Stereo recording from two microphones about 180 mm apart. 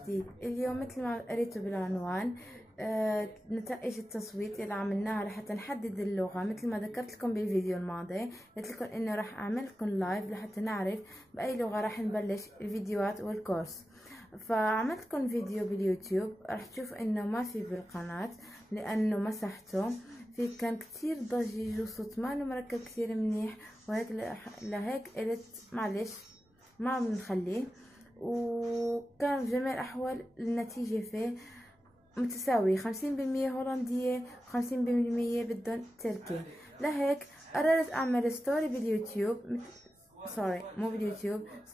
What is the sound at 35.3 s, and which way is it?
Speech, centre (ahead or behind).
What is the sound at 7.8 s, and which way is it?
A woman's voice, 15° left (ahead or behind).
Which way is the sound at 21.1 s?
Centre (ahead or behind).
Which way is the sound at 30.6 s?
15° left (ahead or behind).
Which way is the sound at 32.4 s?
Centre (ahead or behind).